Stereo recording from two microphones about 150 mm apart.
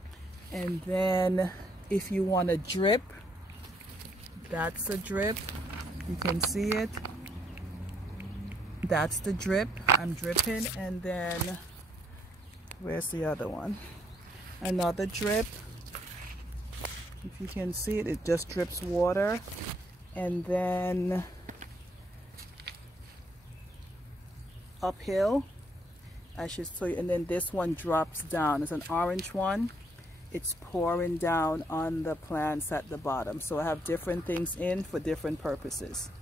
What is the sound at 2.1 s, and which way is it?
Speech, 15° left (ahead or behind).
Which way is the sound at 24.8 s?
Centre (ahead or behind).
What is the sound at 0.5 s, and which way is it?
Speech, centre (ahead or behind).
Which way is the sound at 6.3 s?
Centre (ahead or behind).